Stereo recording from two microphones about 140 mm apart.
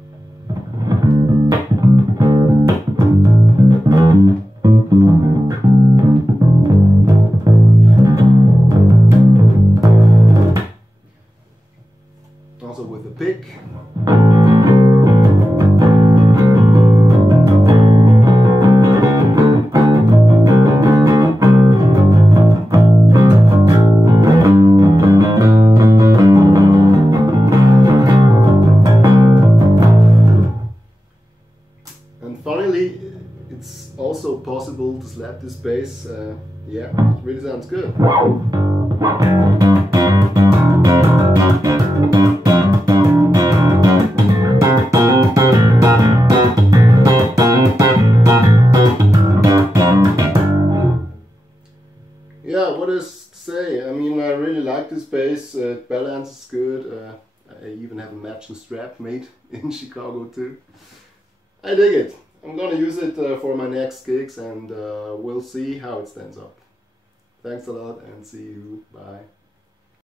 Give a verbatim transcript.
Also with the pick. And finally, it's also possible to slap this bass. Uh, yeah, it really sounds good. Yeah, what is to say? I mean, I really like this bass. Uh, balance is good. Uh, I even have a matching strap made in Chicago too. I dig it. I'm gonna use it uh, for my next gigs, and uh, we'll see how it stands up. Thanks a lot, and see you. Bye.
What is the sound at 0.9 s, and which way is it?
Music, 30° right (ahead or behind).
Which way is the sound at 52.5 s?
5° right (ahead or behind).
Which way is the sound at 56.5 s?
Centre (ahead or behind).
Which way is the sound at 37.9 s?
30° right (ahead or behind).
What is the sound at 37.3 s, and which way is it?
Speech, 5° right (ahead or behind).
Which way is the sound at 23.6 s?
25° right (ahead or behind).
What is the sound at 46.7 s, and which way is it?
Music, 25° right (ahead or behind).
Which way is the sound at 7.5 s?
25° right (ahead or behind).